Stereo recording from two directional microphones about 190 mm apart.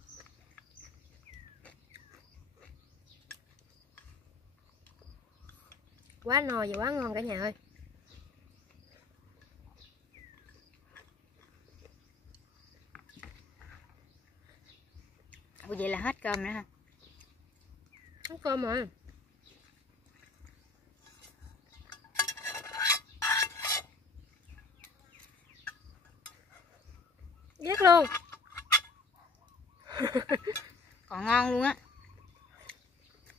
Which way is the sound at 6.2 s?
20° right (ahead or behind).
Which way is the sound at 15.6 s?
10° left (ahead or behind).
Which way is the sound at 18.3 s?
20° right (ahead or behind).